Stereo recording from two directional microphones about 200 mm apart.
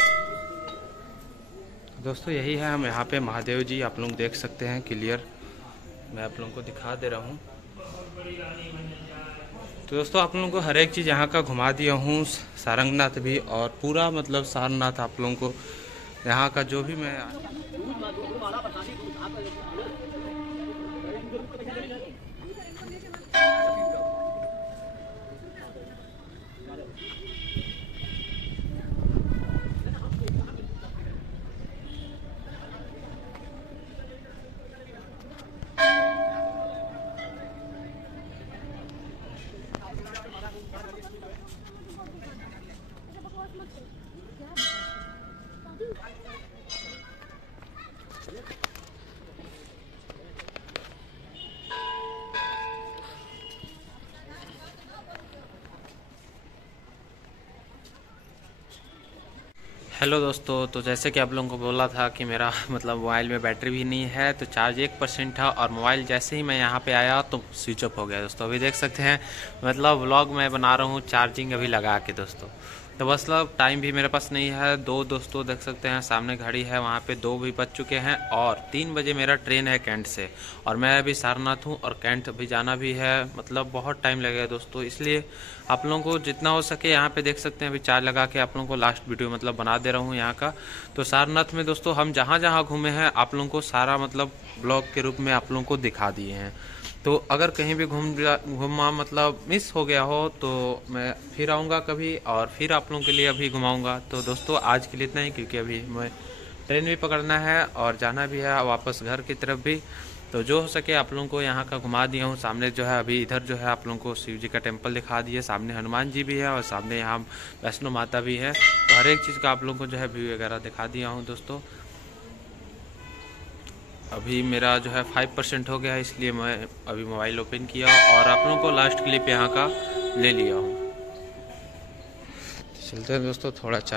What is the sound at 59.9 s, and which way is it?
Speech, centre (ahead or behind).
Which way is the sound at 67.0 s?
5° right (ahead or behind).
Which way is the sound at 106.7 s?
25° right (ahead or behind).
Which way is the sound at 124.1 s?
Centre (ahead or behind).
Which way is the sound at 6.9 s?
10° left (ahead or behind).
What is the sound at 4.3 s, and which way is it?
A man's voice, 15° right (ahead or behind).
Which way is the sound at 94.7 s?
10° right (ahead or behind).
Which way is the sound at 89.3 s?
5° right (ahead or behind).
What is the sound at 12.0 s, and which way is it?
A man's voice, 20° right (ahead or behind).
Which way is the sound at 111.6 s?
5° right (ahead or behind).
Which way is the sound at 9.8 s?
5° left (ahead or behind).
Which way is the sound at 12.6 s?
10° right (ahead or behind).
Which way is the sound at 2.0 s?
Centre (ahead or behind).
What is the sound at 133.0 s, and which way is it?
A man's voice, 10° right (ahead or behind).